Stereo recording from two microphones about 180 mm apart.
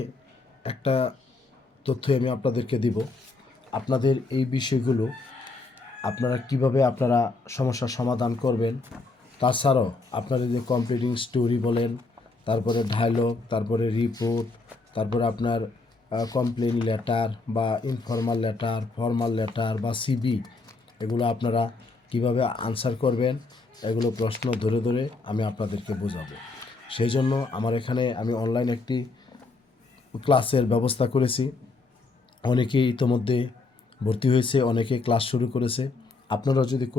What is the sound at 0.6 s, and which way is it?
Speech, 35° left (ahead or behind).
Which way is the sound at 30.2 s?
30° left (ahead or behind).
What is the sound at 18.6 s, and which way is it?
Speech, 25° left (ahead or behind).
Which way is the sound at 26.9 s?
30° left (ahead or behind).